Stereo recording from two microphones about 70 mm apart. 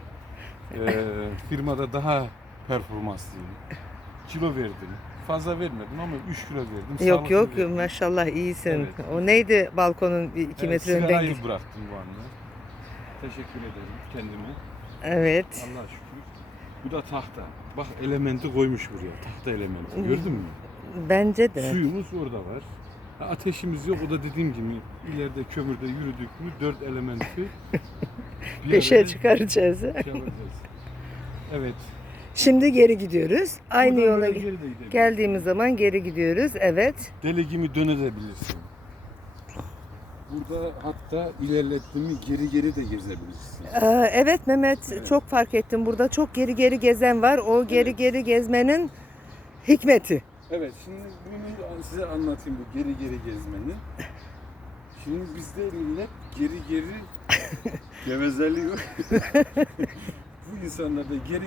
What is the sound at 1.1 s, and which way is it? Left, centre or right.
Speech, right.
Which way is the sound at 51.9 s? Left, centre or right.
Right.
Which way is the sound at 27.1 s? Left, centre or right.
Centre.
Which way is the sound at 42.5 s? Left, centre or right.
Right.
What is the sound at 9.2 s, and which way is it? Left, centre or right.
Speech, centre.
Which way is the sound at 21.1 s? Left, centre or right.
Right.